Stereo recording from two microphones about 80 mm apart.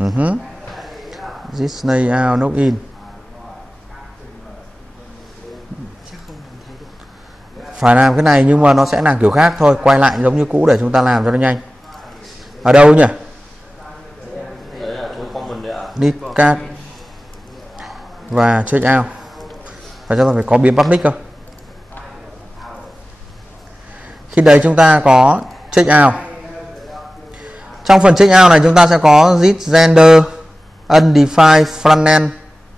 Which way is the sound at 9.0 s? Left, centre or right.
Centre.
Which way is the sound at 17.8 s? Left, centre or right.
Centre.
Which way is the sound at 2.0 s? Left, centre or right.
Centre.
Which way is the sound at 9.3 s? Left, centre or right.
Centre.